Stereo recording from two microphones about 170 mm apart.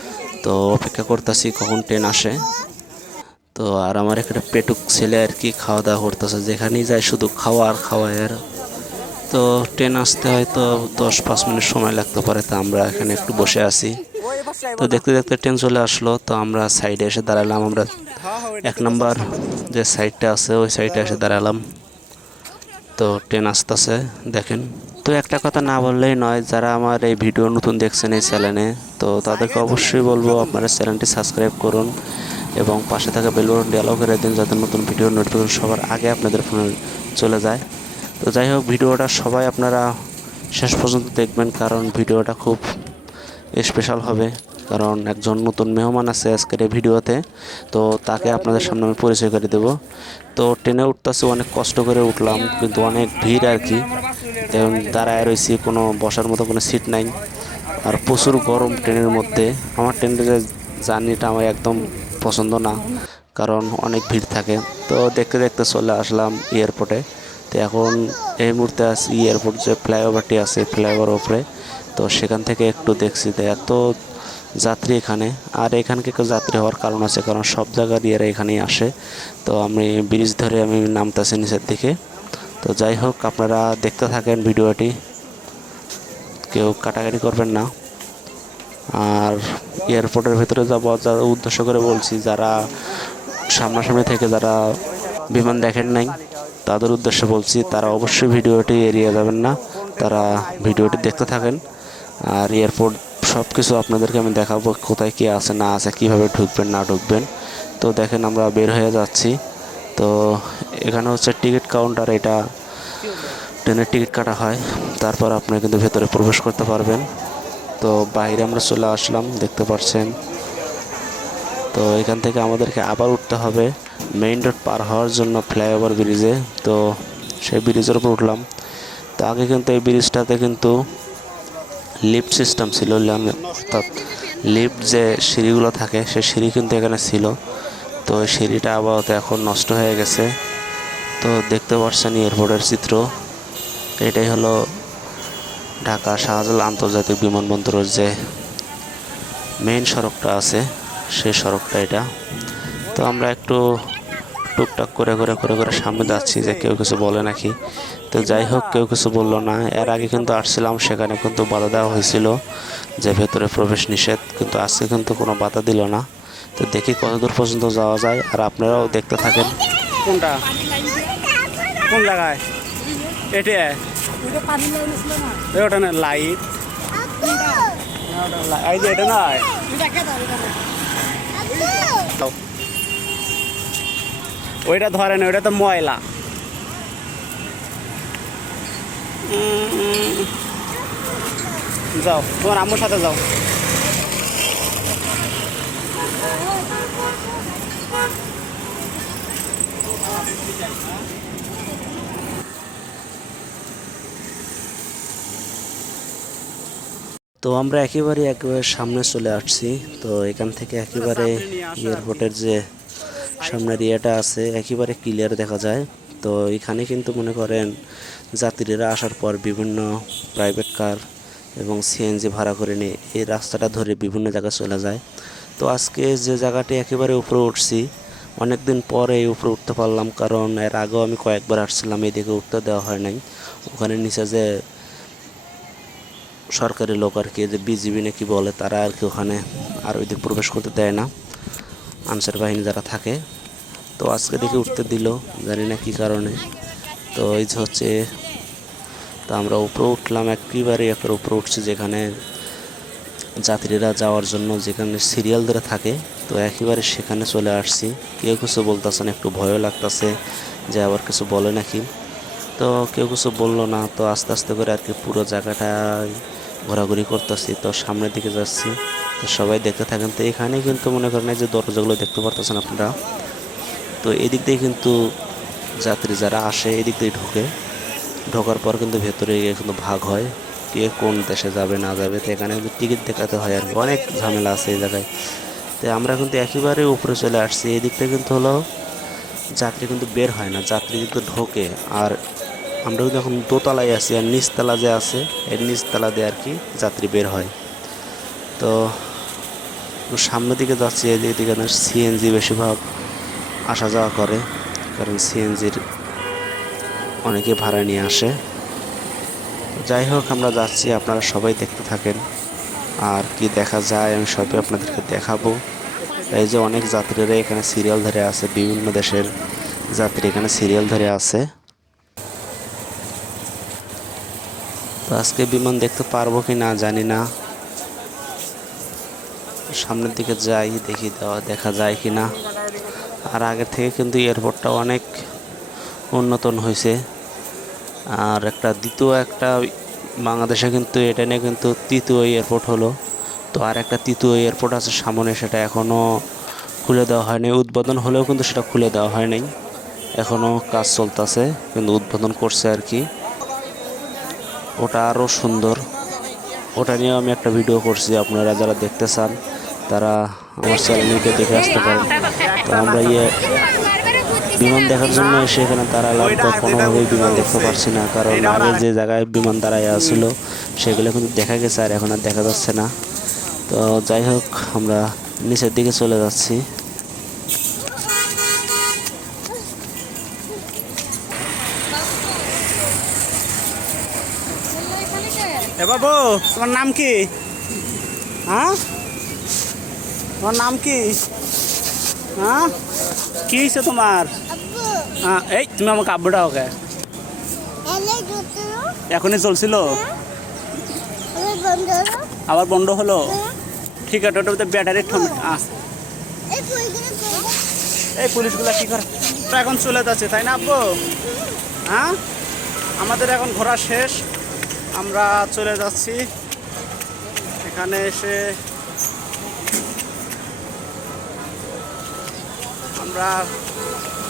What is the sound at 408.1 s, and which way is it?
Speech, centre (ahead or behind).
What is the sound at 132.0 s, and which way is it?
Speech, centre (ahead or behind).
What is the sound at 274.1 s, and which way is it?
Speech, centre (ahead or behind).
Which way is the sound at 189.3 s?
15° left (ahead or behind).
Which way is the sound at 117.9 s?
Centre (ahead or behind).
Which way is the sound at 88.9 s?
Centre (ahead or behind).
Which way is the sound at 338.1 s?
Centre (ahead or behind).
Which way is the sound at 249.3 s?
Centre (ahead or behind).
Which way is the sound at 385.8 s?
Centre (ahead or behind).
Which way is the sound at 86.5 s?
Centre (ahead or behind).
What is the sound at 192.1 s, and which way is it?
Speech, 10° left (ahead or behind).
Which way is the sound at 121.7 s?
Centre (ahead or behind).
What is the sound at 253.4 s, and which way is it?
Speech, centre (ahead or behind).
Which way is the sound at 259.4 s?
Centre (ahead or behind).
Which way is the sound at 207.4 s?
Centre (ahead or behind).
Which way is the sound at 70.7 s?
Centre (ahead or behind).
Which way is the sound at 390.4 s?
5° right (ahead or behind).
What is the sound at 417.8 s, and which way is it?
Speech, 5° left (ahead or behind).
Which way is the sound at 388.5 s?
Centre (ahead or behind).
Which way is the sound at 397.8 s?
5° left (ahead or behind).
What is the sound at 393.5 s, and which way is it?
Speech, centre (ahead or behind).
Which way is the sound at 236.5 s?
Centre (ahead or behind).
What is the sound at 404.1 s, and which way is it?
Speech, 5° left (ahead or behind).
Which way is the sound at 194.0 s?
55° left (ahead or behind).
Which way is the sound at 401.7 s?
15° left (ahead or behind).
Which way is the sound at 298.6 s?
Centre (ahead or behind).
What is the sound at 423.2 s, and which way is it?
Speech, centre (ahead or behind).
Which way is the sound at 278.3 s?
Centre (ahead or behind).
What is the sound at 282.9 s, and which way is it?
Speech, centre (ahead or behind).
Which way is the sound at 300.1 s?
Centre (ahead or behind).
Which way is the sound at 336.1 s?
Centre (ahead or behind).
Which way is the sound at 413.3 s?
5° right (ahead or behind).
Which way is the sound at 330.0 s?
Centre (ahead or behind).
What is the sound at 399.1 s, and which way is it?
Speech, 15° left (ahead or behind).